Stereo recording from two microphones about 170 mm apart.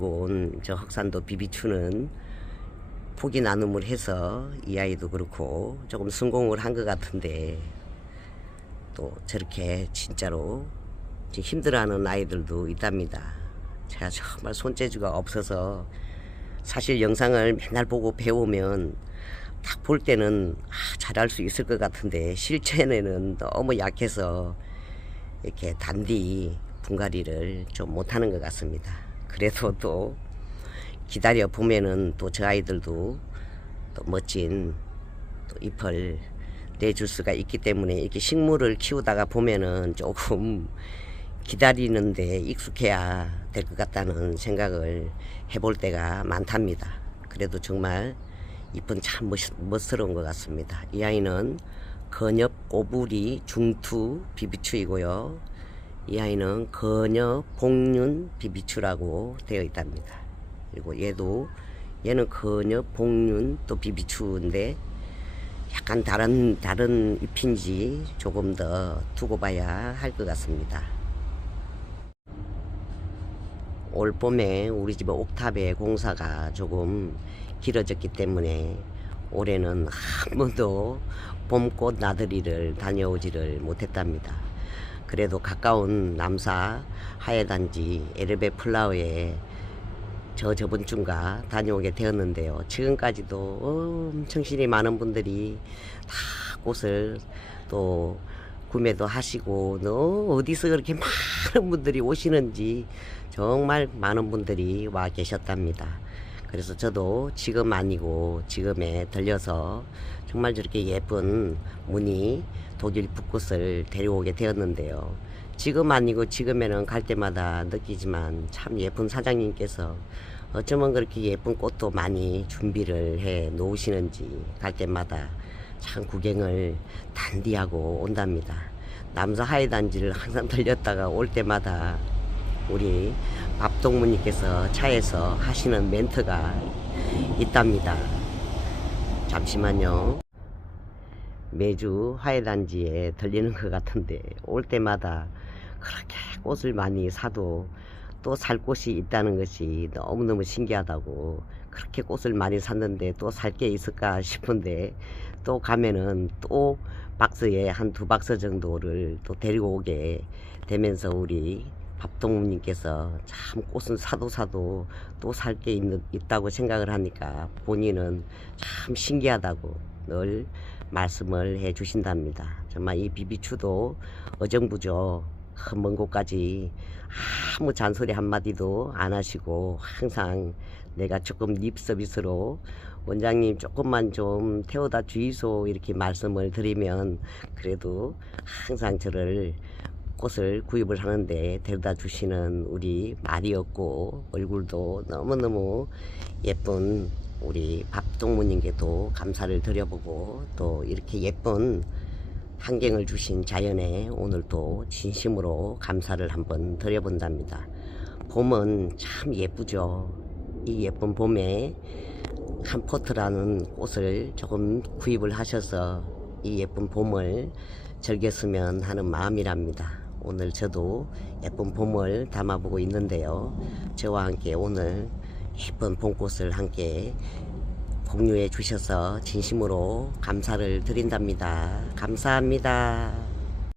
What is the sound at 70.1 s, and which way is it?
Speech, centre (ahead or behind).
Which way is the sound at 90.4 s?
5° left (ahead or behind).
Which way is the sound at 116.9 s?
Centre (ahead or behind).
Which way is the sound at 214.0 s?
5° left (ahead or behind).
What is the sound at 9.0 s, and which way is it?
Speech, centre (ahead or behind).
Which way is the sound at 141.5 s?
10° left (ahead or behind).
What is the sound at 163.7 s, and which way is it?
Speech, 10° left (ahead or behind).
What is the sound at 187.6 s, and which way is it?
Speech, 5° left (ahead or behind).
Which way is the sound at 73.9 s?
Centre (ahead or behind).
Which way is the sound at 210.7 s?
10° left (ahead or behind).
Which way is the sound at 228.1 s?
Centre (ahead or behind).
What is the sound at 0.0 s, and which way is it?
Speech, 5° left (ahead or behind).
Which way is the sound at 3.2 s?
Centre (ahead or behind).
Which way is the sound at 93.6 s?
Centre (ahead or behind).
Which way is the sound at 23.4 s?
Centre (ahead or behind).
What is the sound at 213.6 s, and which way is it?
Speech, 30° left (ahead or behind).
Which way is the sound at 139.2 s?
Centre (ahead or behind).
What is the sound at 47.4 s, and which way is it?
Speech, centre (ahead or behind).